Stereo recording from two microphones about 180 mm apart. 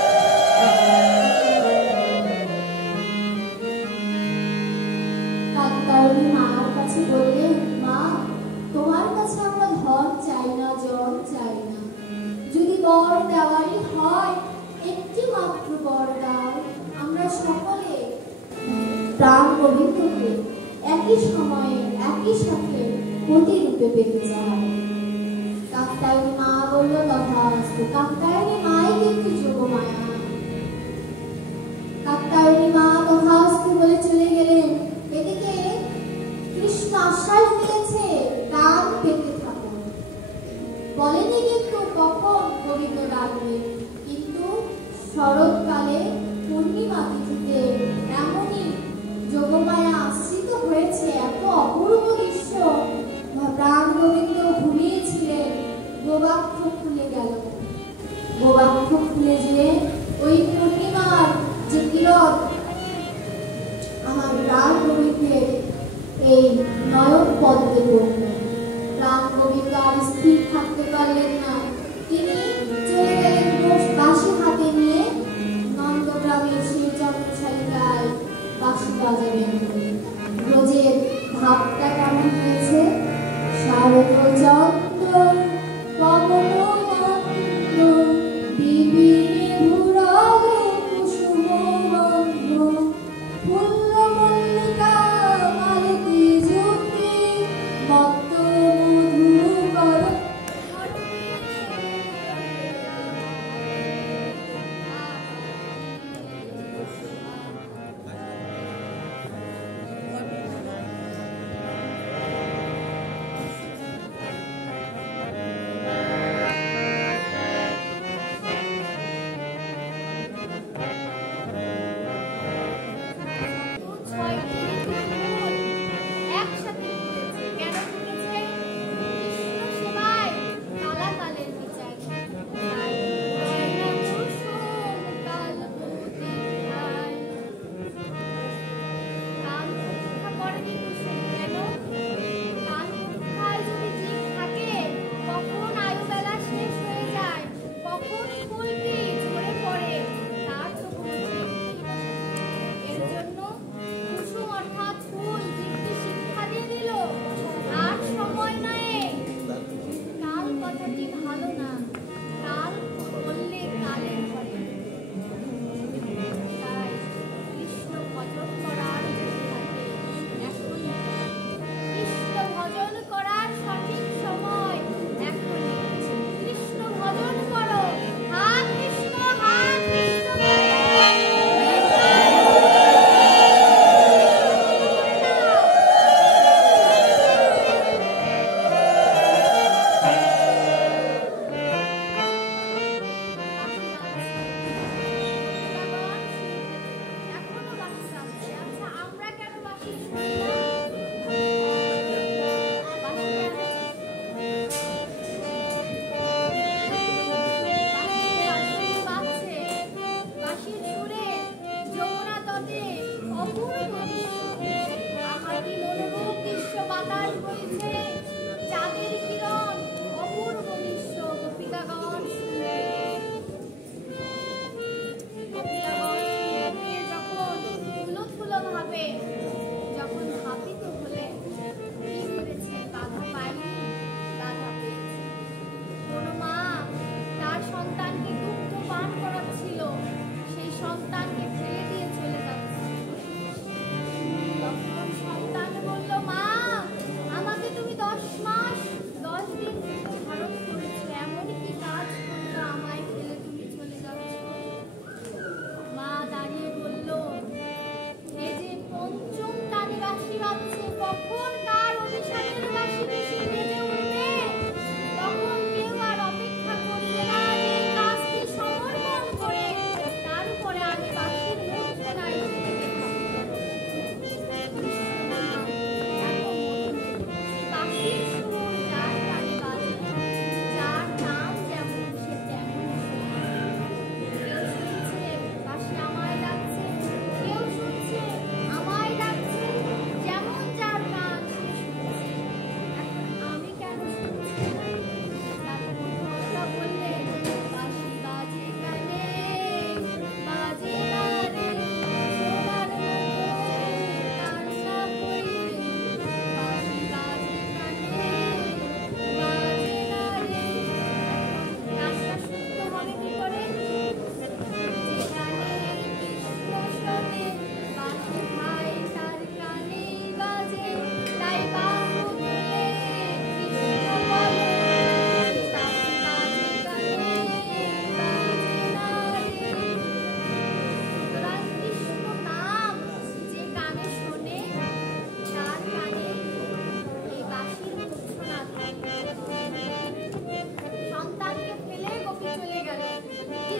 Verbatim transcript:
কাকতায়নী মার কাছে বললেন, মা, তোমার কাছে আমরা ধন চাই না, জন চাই না, যদি বর দেওয়ারই হয় একটি মাত্র বর দাও, আমরা সকলে প্রাণ গোবিন্দকে একই সময়ে একই সাথে প্রতিরূপে পেতে চাই। কাকতায়নী মা বলল, তথাস্তু। কাকতায়নী মাই কিন্তু যোগমায়া। কাকতায়নী মা তথাস্তু বলে চলে গেলেন। এদিকে কৃষ্ণ আশ্বাস দিয়েছে, কান পেতে থাকুন। বলেনি কিন্তু কখন গোবিন্দ ডাকবে, কিন্তু শরৎকালে পূর্ণিমা তিথিতে এমনই যোগমায়া আশ্রিত হয়েছে, এত অপূর্ব দৃশ্য প্রাণ গোবিন্দ ঘুমিয়েছিলেন। গোবাক্ষ খুলে গেল। গোবাক্ষ খুলে যে ওই পূর্ণিমার যে কিরণ আমার প্রাণ গোবিন্দের এই নয়ন পদ্মে পড়ল। প্রাণ গোবিন্দ আর স্থির থাকতে পারলেন না, তিনি চলে গেলেন বাঁশি হাতে নিয়ে নন্দগ্রামের সেই চন্দ্রশালিকায় বাঁশি বাজাবেন। রোজের ভাবটা কেমন হয়েছে? শারদ চন্দ্র কমল মন্দ্র বিবিনে ভুরাল কুসুম গন্ধ ফুল্ল মল্লিকা মালতী জ্যোতি মত্ত মধুকর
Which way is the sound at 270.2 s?
10° left (ahead or behind).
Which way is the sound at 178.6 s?
40° left (ahead or behind).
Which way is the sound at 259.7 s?
5° left (ahead or behind).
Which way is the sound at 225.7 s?
30° left (ahead or behind).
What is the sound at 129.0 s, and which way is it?
Music, 35° left (ahead or behind).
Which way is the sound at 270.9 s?
35° left (ahead or behind).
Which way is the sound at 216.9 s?
10° left (ahead or behind).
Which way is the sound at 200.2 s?
35° left (ahead or behind).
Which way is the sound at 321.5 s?
35° left (ahead or behind).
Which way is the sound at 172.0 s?
40° left (ahead or behind).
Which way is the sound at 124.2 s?
35° left (ahead or behind).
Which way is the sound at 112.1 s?
40° left (ahead or behind).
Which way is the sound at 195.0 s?
35° left (ahead or behind).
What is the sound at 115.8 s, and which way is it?
Music, 40° left (ahead or behind).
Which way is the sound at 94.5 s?
40° left (ahead or behind).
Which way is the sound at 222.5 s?
35° left (ahead or behind).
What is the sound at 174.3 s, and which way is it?
Music, 35° left (ahead or behind).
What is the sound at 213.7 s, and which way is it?
Music, 35° left (ahead or behind).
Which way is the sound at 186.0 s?
35° left (ahead or behind).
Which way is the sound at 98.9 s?
40° left (ahead or behind).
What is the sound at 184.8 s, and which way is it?
Music, 35° left (ahead or behind).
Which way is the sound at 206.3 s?
35° left (ahead or behind).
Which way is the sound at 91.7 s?
40° left (ahead or behind).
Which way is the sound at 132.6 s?
35° left (ahead or behind).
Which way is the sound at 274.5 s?
40° left (ahead or behind).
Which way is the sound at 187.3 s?
35° left (ahead or behind).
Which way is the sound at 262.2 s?
35° left (ahead or behind).